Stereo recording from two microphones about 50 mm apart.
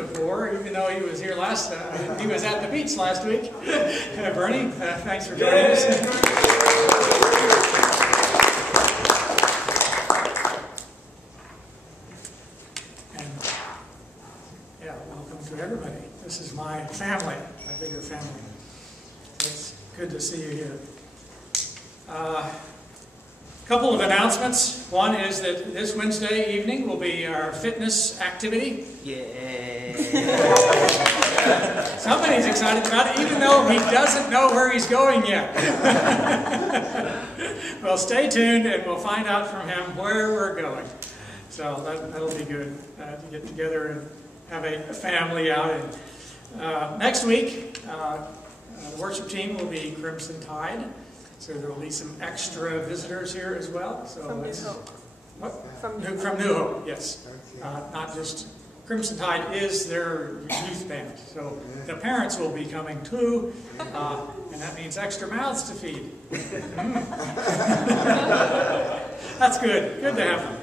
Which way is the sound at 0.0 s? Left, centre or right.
Centre.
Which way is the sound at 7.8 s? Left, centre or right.
Left.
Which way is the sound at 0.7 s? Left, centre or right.
Centre.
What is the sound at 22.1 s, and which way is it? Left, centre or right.
Speech, centre.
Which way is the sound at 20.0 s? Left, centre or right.
Centre.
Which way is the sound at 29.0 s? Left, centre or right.
Centre.